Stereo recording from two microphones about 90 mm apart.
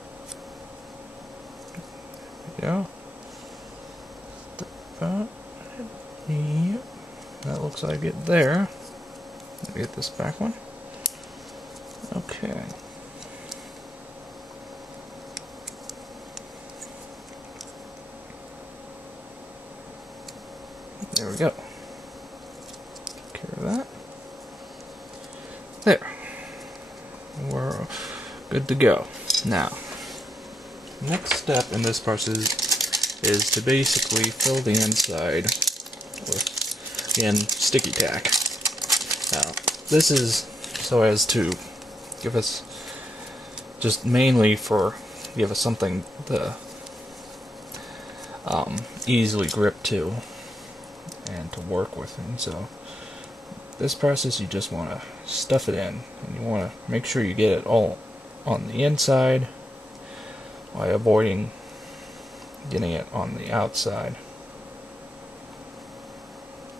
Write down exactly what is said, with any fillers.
There we go. Yep. That looks like it there. Let me get this back one. Okay. There we go. Take care of that. There. We're good to go. Now, next step in this process is to basically fill the inside with, again, sticky tack. Now, this is so as to give us, just mainly for, give us something to um, easily grip to and to work with. And so, this process, you just want to stuff it in, and you want to make sure you get it all on the inside by avoiding getting it on the outside.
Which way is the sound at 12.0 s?
Centre (ahead or behind).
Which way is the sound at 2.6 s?
15° right (ahead or behind).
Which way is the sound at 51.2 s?
5° right (ahead or behind).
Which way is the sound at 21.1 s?
Centre (ahead or behind).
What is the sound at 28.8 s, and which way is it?
Speech, 20° right (ahead or behind).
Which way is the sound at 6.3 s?
5° right (ahead or behind).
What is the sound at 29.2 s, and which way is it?
Cutlery, centre (ahead or behind).